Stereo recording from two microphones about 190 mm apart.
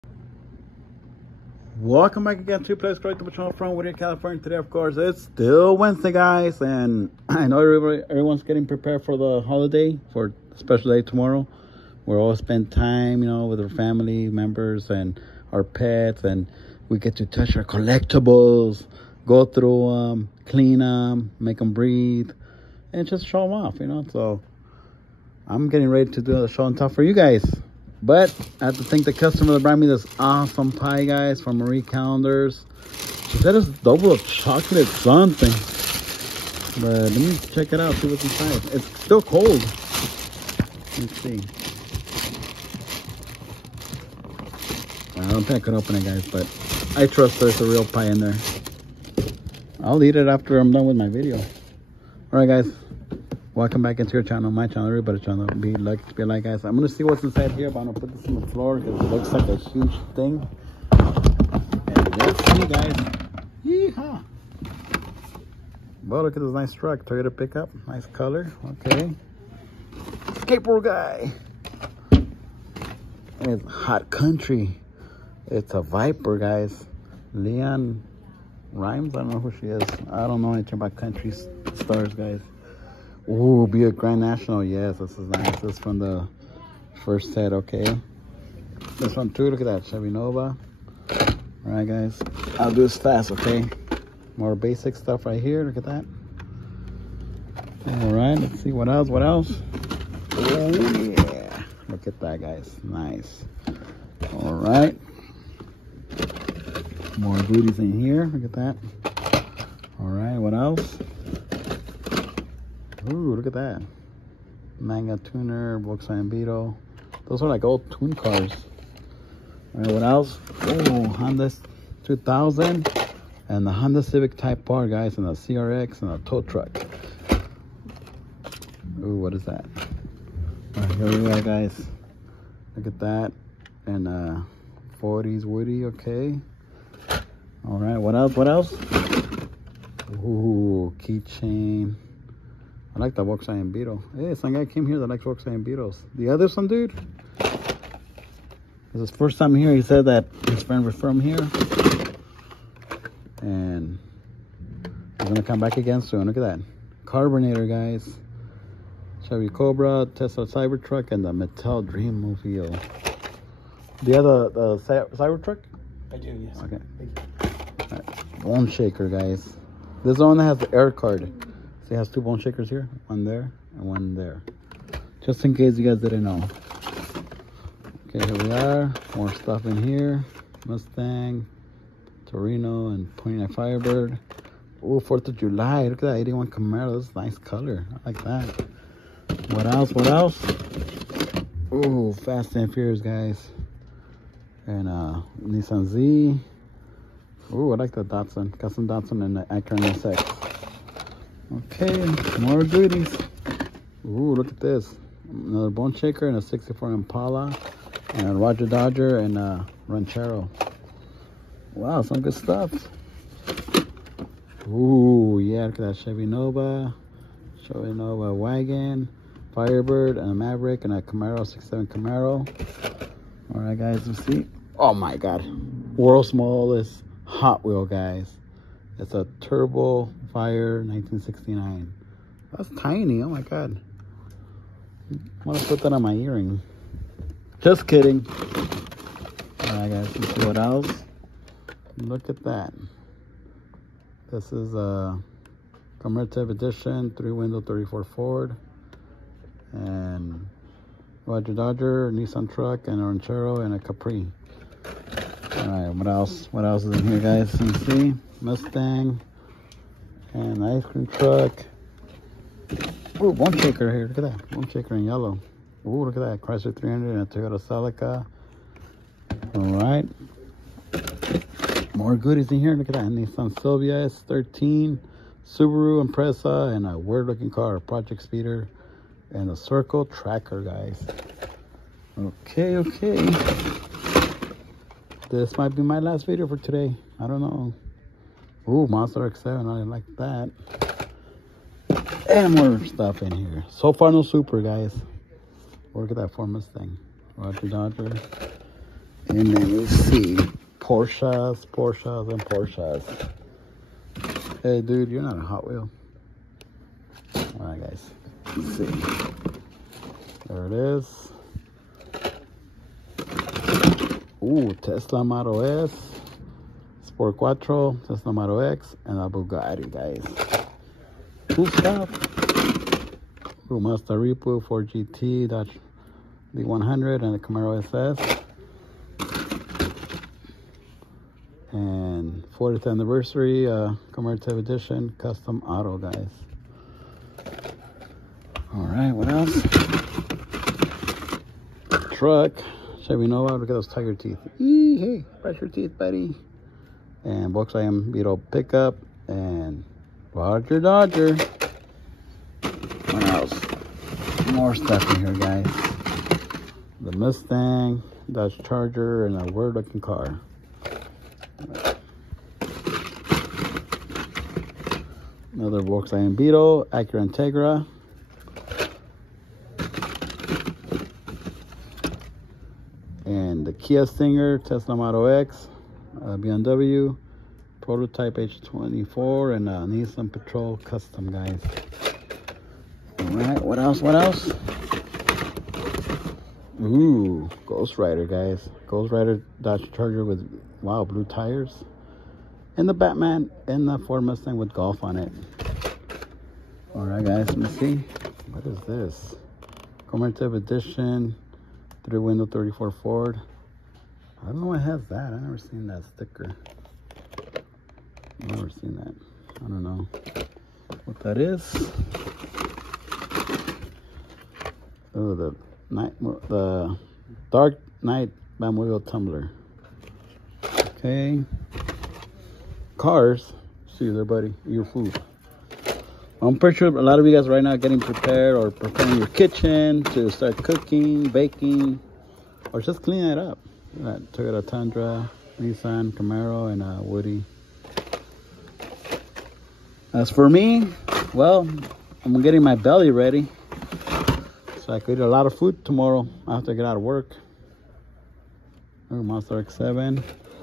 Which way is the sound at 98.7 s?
15° right (ahead or behind).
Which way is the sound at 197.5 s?
20° right (ahead or behind).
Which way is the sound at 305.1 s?
20° right (ahead or behind).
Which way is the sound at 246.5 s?
25° right (ahead or behind).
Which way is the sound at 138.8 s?
Centre (ahead or behind).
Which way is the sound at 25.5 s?
15° right (ahead or behind).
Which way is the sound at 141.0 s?
55° right (ahead or behind).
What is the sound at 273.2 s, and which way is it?
Speech, 30° right (ahead or behind).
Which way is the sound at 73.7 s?
30° right (ahead or behind).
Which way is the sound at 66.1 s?
15° right (ahead or behind).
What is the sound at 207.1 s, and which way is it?
Speech, 25° right (ahead or behind).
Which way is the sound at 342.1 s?
10° right (ahead or behind).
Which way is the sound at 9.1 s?
40° right (ahead or behind).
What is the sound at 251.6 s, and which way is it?
Speech, centre (ahead or behind).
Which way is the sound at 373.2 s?
5° right (ahead or behind).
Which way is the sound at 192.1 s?
Centre (ahead or behind).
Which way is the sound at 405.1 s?
10° right (ahead or behind).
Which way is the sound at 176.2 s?
Centre (ahead or behind).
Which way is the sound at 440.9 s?
Centre (ahead or behind).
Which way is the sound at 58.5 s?
10° right (ahead or behind).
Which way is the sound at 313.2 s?
Centre (ahead or behind).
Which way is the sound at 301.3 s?
10° right (ahead or behind).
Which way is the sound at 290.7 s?
55° right (ahead or behind).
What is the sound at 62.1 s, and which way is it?
Speech, centre (ahead or behind).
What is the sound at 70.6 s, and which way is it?
Speech, 15° right (ahead or behind).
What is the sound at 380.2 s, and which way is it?
Speech, 5° right (ahead or behind).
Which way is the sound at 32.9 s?
Centre (ahead or behind).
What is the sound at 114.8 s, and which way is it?
Speech, 15° right (ahead or behind).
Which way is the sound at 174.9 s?
55° right (ahead or behind).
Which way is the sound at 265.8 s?
5° right (ahead or behind).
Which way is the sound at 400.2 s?
5° right (ahead or behind).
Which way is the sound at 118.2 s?
55° right (ahead or behind).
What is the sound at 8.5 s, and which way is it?
A man's voice, 10° right (ahead or behind).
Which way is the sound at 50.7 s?
40° right (ahead or behind).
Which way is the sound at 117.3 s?
25° right (ahead or behind).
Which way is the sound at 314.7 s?
30° right (ahead or behind).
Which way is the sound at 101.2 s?
Centre (ahead or behind).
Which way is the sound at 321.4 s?
Centre (ahead or behind).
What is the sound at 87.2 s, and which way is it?
Speech, 30° right (ahead or behind).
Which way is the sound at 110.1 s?
5° right (ahead or behind).